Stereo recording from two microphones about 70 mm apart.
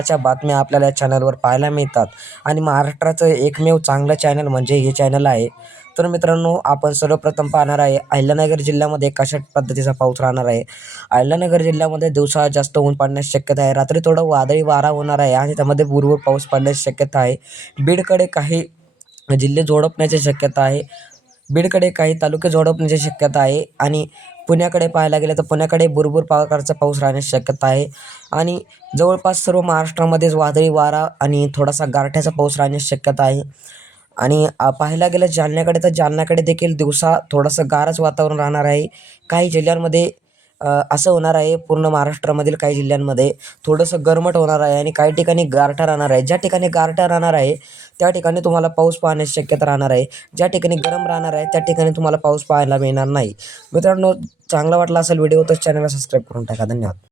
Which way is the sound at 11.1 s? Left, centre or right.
Right.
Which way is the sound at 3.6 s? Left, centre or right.
Centre.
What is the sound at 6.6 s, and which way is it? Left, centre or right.
Speech, right.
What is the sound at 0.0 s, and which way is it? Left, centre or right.
Speech, right.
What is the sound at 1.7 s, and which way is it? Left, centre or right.
Speech, right.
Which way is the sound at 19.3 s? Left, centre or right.
Right.